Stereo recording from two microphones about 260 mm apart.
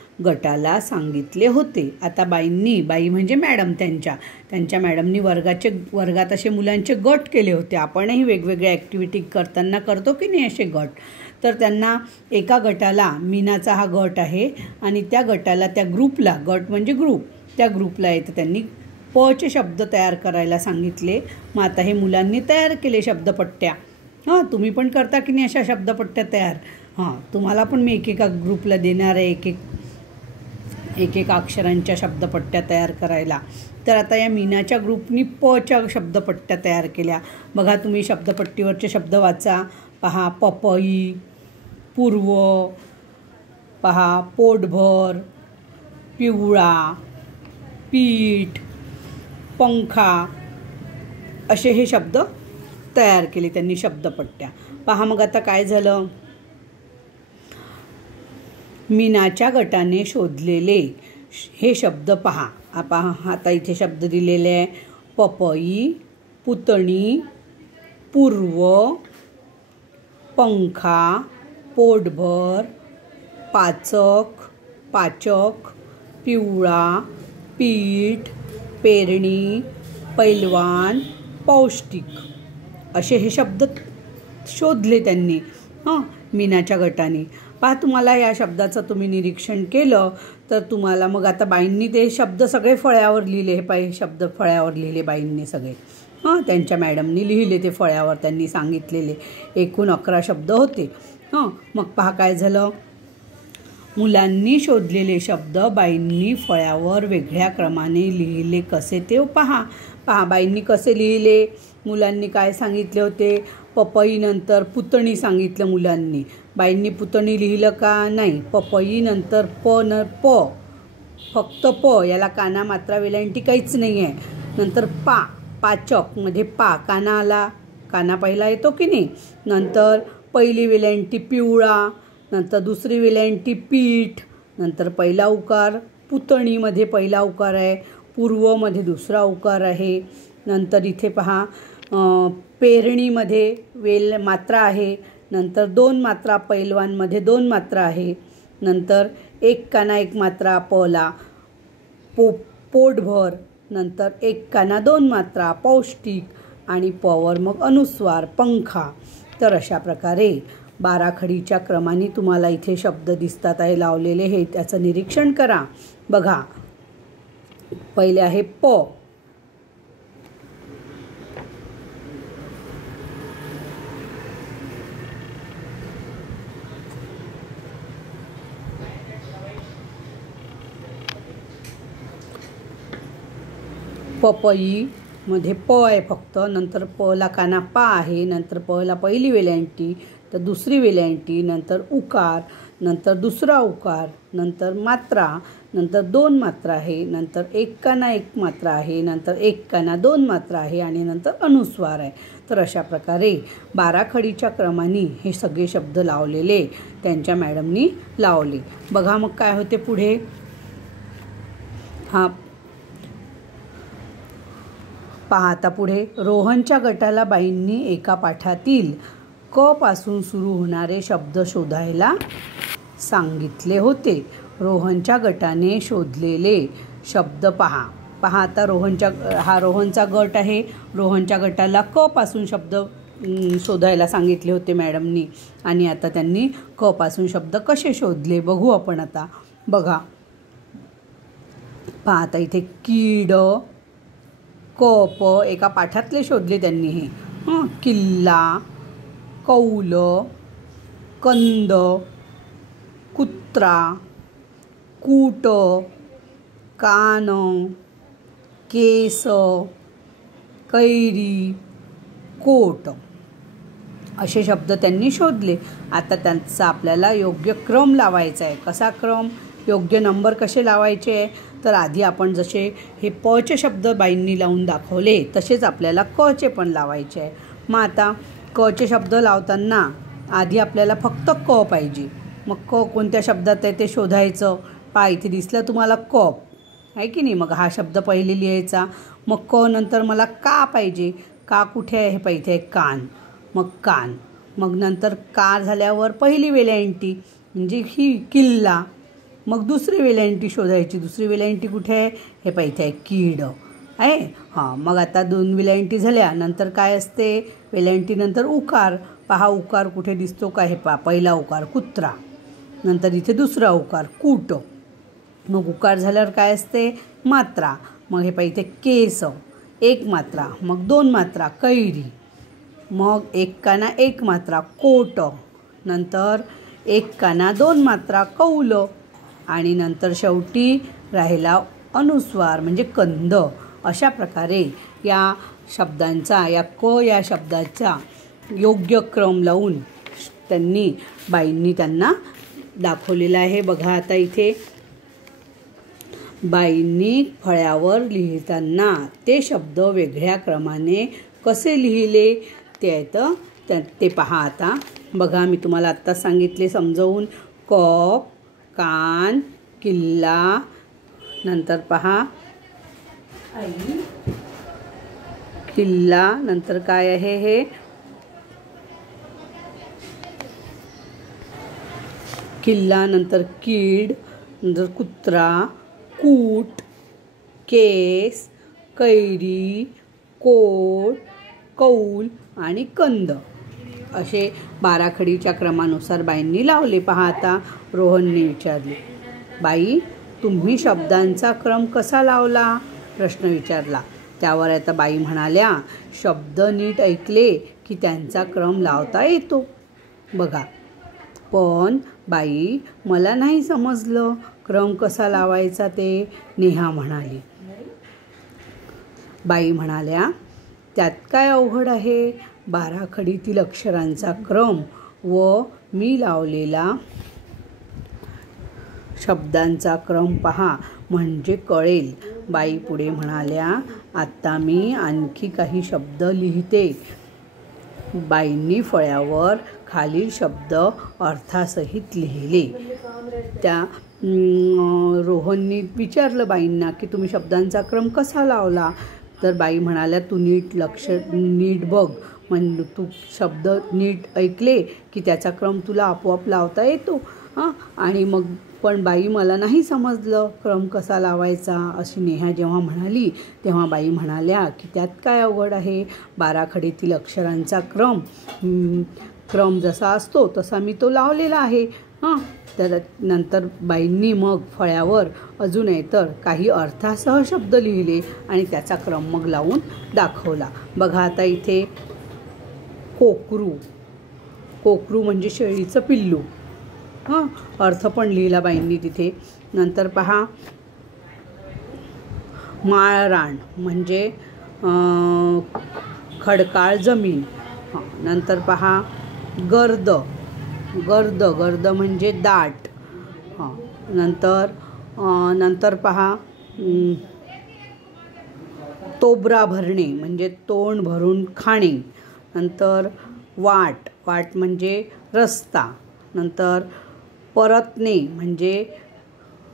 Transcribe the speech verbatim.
गटाला सांगितले होते. आता बाईंनी, बाई म्हणजे मॅडम, त्यांच्या त्यांच्या मॅडमनी वर्गाचे वर्गात असे मुलांचे गट केले होते. आपणही वेगवेगळ्या ॲक्टिव्हिटी करताना करतो की नाही असे गट. तर त्यांना एका गटाला, मीनाचा हा गट आहे आणि त्या गटाला, त्या ग्रुपला, गट म्हणजे ग्रुप, त्या ग्रुपला येतं त्यांनी पचे शब्द तयार करायला सांगितले. मग आता हे मुलांनी तयार केले शब्दपट्ट्या. हां, तुम्ही पण करता की नाही अशा शब्दपट्ट्या तयार? हां, तुम्हाला पण मी एकेका ग्रुपला देणार आहे एक एक एक एक अक्षरांच्या शब्दपट्ट्या तयार करायला. तर आता या मीनाच्या ग्रुपनी पच्या शब्दपट्ट्या तयार केल्या. बघा तुम्ही शब्दपट्टीवरचे शब्द वाचा. पहा, पपई, पूर्व, पहा पोटभर, पिवळा, पीठ, पंखा, असे हे शब्द तयार केले त्यांनी शब्दपट्ट्या. पहा मग आता काय झालं. मीनाच्या गटाने शोधलेले हे शब्द पहा. पहा आता इथे शब्द दिलेले आहे. पपई, पुतणी, पूर्व, पंखा, पोटभर, पाचक, पाचक, पिवळा, पीठ, पेरणी, पैलवान, पौष्टिक, असे हे शब्द शोधले त्यांनी हां मीनाच्या गटाने. पहा तुम्हाला या शब्दाचं तुम्ही निरीक्षण केलं तर तुम्हाला मग आता बाईंनी ते शब्द सगळे फळ्यावर लिहिले. हे पाहिजे शब्द फळ्यावर लिहिले बाईंनी सगळे. हां, त्यांच्या मॅडमनी लिहिले ते फळ्यावर, त्यांनी सांगितलेले. एकूण अकरा शब्द होते. हां, मग पहा काय झालं. मुलांनी शोधलेले शब्द बाईंनी फळ्यावर वेगळ्या क्रमाने लिहिले. कसे ते पहा. पहा बाईंनी कसे लिहिले. मुलांनी काय सांगितले होते. पपईनंतर पुतणी सांगितलं मुलांनी. बाईंनी पुतणी लिहिलं का नाही. पपईनंतर प न प, फक्त प, याला काना मात्रा वेलांटी काहीच नाही आहे. नंतर पा, पाचकमध्ये पा, काना आला, काना पहिला येतो की नाही. नंतर पहिली वेलांटी पिवळा, नंतर दुसरी वेलांटी पीठ, नंतर पहिला उकार पुतणीमध्ये पहिला उकार आहे, पूर्वमध्ये दुसरा उकार आहे. नंतर इथे पहा पेरणीमध्ये वेल मात्रा आहे. नंतर दोन मात्रा पैलवानमध्ये दोन मात्रा आहे. नंतर एक काना एक मात्रा पला पो पोटभर. नंतर एक काना दोन मात्रा पौष्टिक आणि पवर मग अनुस्वार पंखा. तर अशा प्रकारे बाराखडीच्या क्रमाने तुम्हाला इथे शब्द दिसतात आहे लावलेले. हे त्याचं निरीक्षण करा. बघा पहिले आहे प, पपई मध्ये प आहे फक्त. नंतर प ला काना पा आहे. नंतर प ला पहिली वेलांटी, तर दुसरी वेलांटी, नंतर उकार, नंतर दुसरा उकार, नंतर मात्रा, नंतर दोन मात्रा आहे, नंतर एक काना एक मात्रा आहे, नंतर एक काना दोन मात्रा आहे आणि नंतर अनुस्वार आहे. तर अशा प्रकारे बाराखडीच्या क्रमाने हे सगळे शब्द लावलेले त्यांच्या मॅडमनी लावले. बघा मग काय होते पुढे. हा पहा आता पुढे. रोहनच्या गटाला बाईंनी एका पाठातील क पासून सुरू होणारे शब्द शोधायला सांगितले होते. रोहनच्या गटाने शोधलेले शब्द पहा. पहा आता रोहनच्या, हा रोहनचा गट आहे. रोहनच्या गटाला क पासून शब्द शोधायला सांगितले होते मॅडमनी आणि आता त्यांनी क पासून शब्द कसे शोधले बघू आपण आता. बघा पहा आता इथे कीड, कप, एका पाठातले शोधले त्यांनी हे. हां, किल्ला, कौल, कंद, कुत्रा, कूट, कान, केस, कैरी, कोट असे शब्द त्यांनी शोधले. आता त्यांचा आपल्याला योग्य क्रम लावायचा आहे. कसा क्रम, योग्य नंबर कसे लावायचे, तर आधी आपण जसे हे पचे शब्द बाईंनी लावून दाखवले तसेच आपल्याला कचे पण लावायचे आहे. मग आता कचे शब्द लावताना आधी आपल्याला फक्त क पाहिजे. मग क कोणत्या शब्दात आहे ते शोधायचं. पहा इथे दिसलं तुम्हाला कप आहे की नाही. मग हा शब्द पहिले लिहायचा. मग क नंतर मला का पाहिजे. का कुठे आहे हे पाहिजे आहे कान. मग कान. मग नंतर कार झाल्यावर पहिली वेलांटी म्हणजे ही किल्ला. मग दुसरी वेलांटी शोधायची. दुसरी वेलांटी कुठे आहे हे पाहिजे आहे कीड आहे. हां मग आता दोन वेलांटी झाल्या. नंतर काय असते वेलांटी नंतर उकार. पहा उकार कुठे दिसतो का हे पहा. पहिला उकार कुत्रा. नंतर इथे दुसरा उकार कूट. मग उकार झाल्यावर काय असते मात्रा. मग हे पाहिजे केस एक मात्रा. मग दोन मात्रा कैरी. मग एक काना एक मात्रा कोट. नंतर एक काना दोन मात्रा कौल. आणि नंतर शेवटी राहिला अनुस्वार म्हणजे कंद. अशा प्रकारे या शब्दांचा या क या शब्दाचा योग्य क्रम लावून त्यांनी बाईंनी त्यांना दाखवलेला आहे. बघा आता इथे बाईंनी फळ्यावर लिहिताना ते शब्द वेगळ्या क्रमाने कसे लिहिले ते आहेत ते पहा. आता बघा मी तुम्हाला आत्ता सांगितले समजावून. कप, कान, किल्ला, नंतर पहा आई किल्ला. नंतर काय आहे हे किल्ला. नंतर कीड. नंतर कुत्रा, कूट, केस, कैरी, कोट, कौल आणि कंद असे बाराखडीच्या क्रमानुसार बाईंनी लावले. पहा आता रोहनने विचारले बाई तुम्ही शब्दांचा क्रम कसा लावला प्रश्न विचारला. त्यावर आता बाई म्हणाल्या शब्द नीट ऐकले की त्यांचा क्रम लावता येतो. बघा पण बाई मला नाही समजलं क्रम कसा लावायचा ते. नेहा म्हणाली. बाई म्हणाल्या त्यात काय अवघड आहे. बाराखडीतील अक्षरांचा क्रम व मी लावलेला शब्दांचा क्रम पहा म्हणजे कळेल. बाई पुढे म्हणाल्या आता मी आणखी काही शब्द लिहिते. बाईंनी फळ्यावर खालील शब्द अर्थासहित लिहिले. त्या रोहननी विचारलं बाईंना की तुम्ही शब्दांचा क्रम कसा लावला. तर बाई म्हणाल्या तू नीट लक्ष नीट बघ म्हणजे तू शब्द नीट ऐकले की त्याचा क्रम तुला आपोआप लावता येतो. हां आणि मग पण बाई मला नाही समजलं क्रम कसा लावायचा अशी नेहा जेव्हा म्हणाली तेव्हा बाई म्हणाल्या की त्यात काय अवघड आहे. बाराखडीतील अक्षरांचा क्रम क्रम जसा असतो तसा मी तो लावलेला आहे. हां तर नंतर बाईंनी मग फळ्यावर अजून तर काही अर्थासह शब्द लिहिले आणि त्याचा क्रम मग लावून दाखवला. बघा आता इथे कोकरू. कोकरू म्हणजे शेळीचं पिल्लू. हां अर्थ पण लिहिला बाईंनी तिथे. नंतर पहा माळरान म्हणजे खडकाळ जमीन. हां नंतर पहा गर्द. गर्द गर्द म्हणजे दाट. हां नंतर नंतर पहा तोबरा भरणे म्हणजे तोंड भरून खाणे. नंतर वाट. वाट म्हणजे रस्ता. नंतर परतणे म्हणजे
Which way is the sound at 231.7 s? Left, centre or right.
Right.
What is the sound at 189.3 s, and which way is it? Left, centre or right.
A woman's voice, right.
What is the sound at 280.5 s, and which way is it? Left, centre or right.
Speech, right.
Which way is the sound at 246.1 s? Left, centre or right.
Right.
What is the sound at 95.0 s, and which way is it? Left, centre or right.
A woman's voice, right.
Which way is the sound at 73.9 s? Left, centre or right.
Right.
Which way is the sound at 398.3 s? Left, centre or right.
Right.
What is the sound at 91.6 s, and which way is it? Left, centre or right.
Speech, right.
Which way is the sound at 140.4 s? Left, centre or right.
Right.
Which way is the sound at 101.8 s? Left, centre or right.
Right.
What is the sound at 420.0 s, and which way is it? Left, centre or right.
A woman's voice, right.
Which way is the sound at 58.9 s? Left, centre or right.
Right.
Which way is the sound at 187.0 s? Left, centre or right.
Right.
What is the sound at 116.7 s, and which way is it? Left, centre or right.
A woman's voice, right.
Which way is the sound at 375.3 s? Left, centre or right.
Right.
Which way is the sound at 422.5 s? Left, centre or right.
Right.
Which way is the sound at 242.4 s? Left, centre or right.
Right.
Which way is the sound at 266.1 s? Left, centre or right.
Right.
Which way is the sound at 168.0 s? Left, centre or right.
Right.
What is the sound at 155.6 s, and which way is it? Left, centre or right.
Speech, right.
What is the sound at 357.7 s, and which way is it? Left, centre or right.
A woman's voice, right.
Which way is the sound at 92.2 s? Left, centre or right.
Right.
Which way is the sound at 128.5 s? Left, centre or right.
Right.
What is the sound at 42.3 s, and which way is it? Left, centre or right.
Speech, right.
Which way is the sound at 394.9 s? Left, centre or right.
Right.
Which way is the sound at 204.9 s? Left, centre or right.
Right.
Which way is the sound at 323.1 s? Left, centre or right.
Right.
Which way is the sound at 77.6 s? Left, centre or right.
Right.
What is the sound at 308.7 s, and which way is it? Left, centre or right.
A woman's voice, right.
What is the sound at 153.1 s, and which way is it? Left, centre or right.
Speech, right.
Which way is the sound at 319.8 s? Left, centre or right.
Right.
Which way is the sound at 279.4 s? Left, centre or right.
Right.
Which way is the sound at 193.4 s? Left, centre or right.
Right.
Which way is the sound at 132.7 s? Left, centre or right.
Right.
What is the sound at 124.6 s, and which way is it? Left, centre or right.
A woman's voice, right.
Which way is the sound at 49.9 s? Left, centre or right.
Right.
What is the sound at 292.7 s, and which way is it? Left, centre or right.
Speech, right.